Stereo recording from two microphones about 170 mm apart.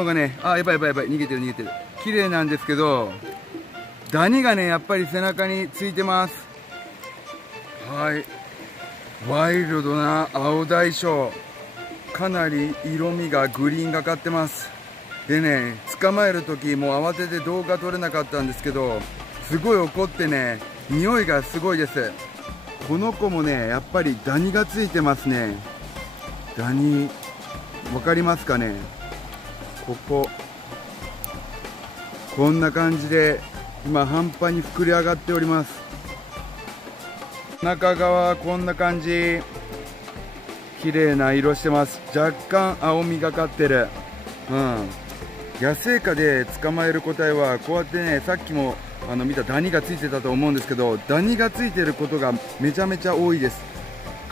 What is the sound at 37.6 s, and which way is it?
Speech, centre (ahead or behind).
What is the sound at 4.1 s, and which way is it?
Speech, 5° right (ahead or behind).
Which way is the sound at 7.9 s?
5° left (ahead or behind).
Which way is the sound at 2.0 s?
5° right (ahead or behind).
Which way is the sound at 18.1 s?
15° left (ahead or behind).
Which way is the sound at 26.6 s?
Centre (ahead or behind).